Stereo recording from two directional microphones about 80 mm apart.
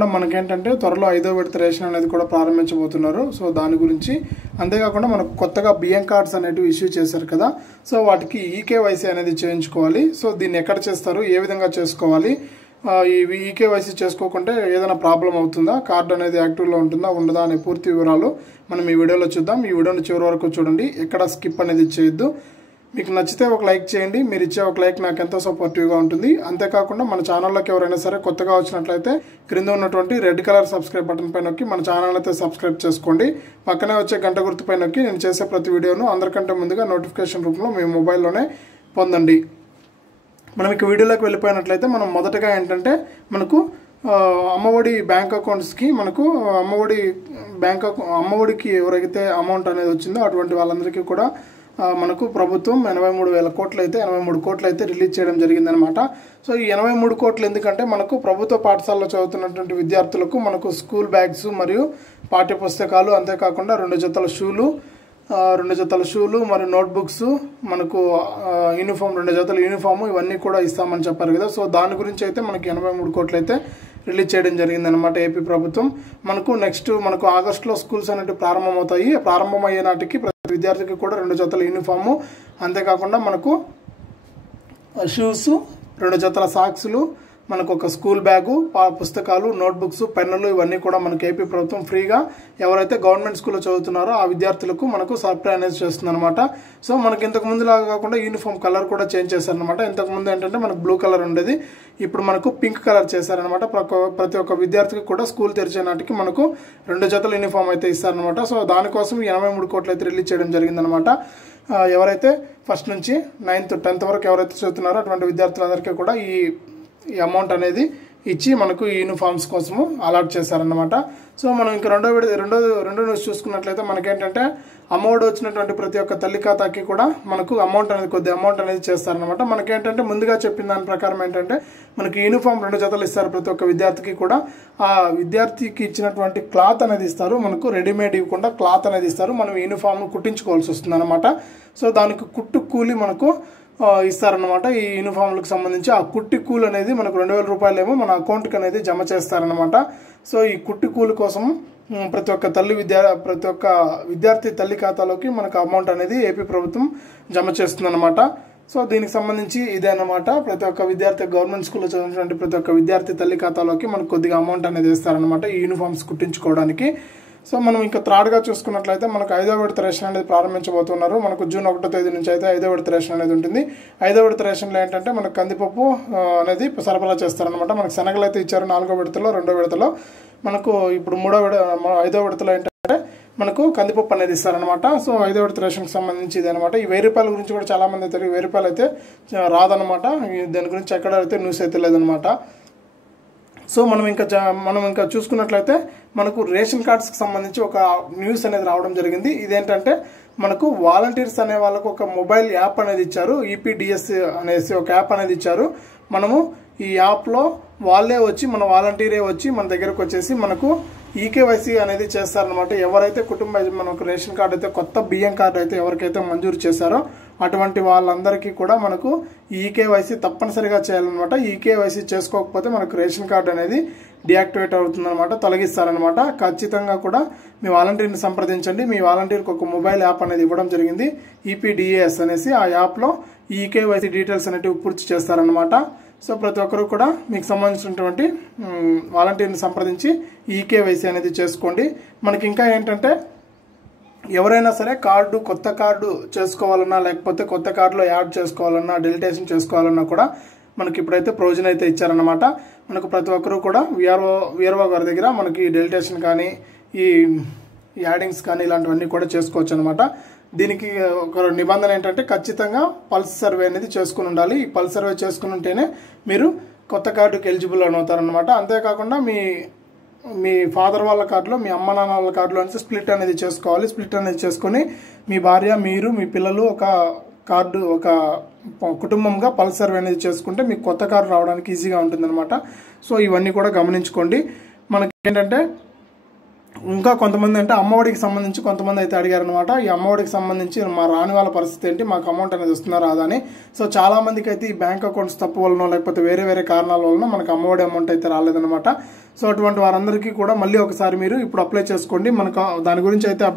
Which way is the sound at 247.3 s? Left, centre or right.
Centre.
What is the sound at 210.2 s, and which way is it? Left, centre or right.
Speech, left.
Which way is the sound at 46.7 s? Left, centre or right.
Left.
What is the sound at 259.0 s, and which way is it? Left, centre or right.
Speech, left.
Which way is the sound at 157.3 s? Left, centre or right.
Left.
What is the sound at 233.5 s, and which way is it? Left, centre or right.
Speech, left.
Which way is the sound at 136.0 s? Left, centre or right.
Left.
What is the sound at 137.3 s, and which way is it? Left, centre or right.
Speech, centre.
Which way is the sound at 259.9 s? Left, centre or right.
Left.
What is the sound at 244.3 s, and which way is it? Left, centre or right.
Speech, left.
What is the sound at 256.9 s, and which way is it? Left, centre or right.
Speech, left.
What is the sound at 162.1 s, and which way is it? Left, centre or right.
Speech, left.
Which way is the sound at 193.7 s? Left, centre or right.
Left.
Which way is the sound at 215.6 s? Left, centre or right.
Centre.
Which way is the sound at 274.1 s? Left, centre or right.
Left.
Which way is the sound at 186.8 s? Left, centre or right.
Centre.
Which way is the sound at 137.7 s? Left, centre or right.
Centre.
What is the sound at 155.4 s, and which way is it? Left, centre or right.
A man's voice, left.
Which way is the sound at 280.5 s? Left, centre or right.
Left.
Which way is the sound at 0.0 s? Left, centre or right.
Left.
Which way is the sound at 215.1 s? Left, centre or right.
Left.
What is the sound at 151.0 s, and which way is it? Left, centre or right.
Speech, left.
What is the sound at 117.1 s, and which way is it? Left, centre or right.
Speech, centre.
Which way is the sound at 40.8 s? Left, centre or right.
Left.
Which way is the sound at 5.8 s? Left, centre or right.
Left.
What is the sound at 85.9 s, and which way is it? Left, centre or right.
A man's voice, left.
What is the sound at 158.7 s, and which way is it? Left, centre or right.
Speech, left.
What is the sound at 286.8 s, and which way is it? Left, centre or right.
Speech, centre.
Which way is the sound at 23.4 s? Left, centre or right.
Left.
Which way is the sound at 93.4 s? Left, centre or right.
Left.